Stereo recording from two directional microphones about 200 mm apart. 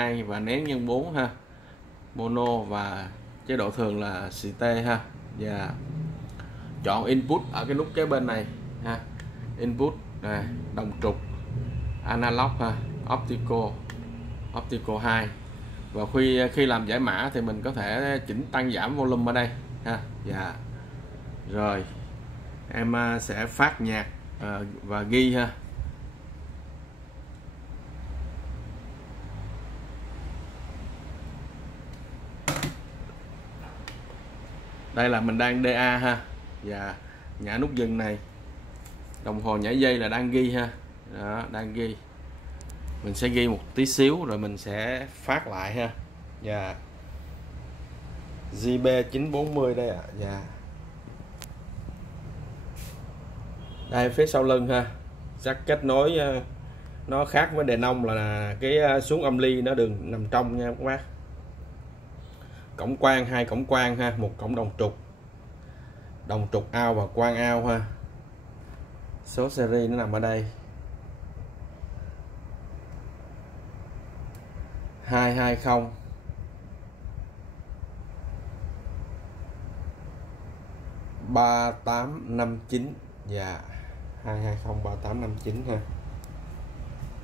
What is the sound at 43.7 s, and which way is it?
Speech, 5° right (ahead or behind).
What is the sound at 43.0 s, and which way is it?
Speech, centre (ahead or behind).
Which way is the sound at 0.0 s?
Centre (ahead or behind).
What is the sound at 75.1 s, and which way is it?
Speech, 15° right (ahead or behind).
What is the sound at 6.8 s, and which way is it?
Speech, centre (ahead or behind).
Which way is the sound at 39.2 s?
Centre (ahead or behind).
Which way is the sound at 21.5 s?
Centre (ahead or behind).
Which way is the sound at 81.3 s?
15° right (ahead or behind).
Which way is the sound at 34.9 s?
Centre (ahead or behind).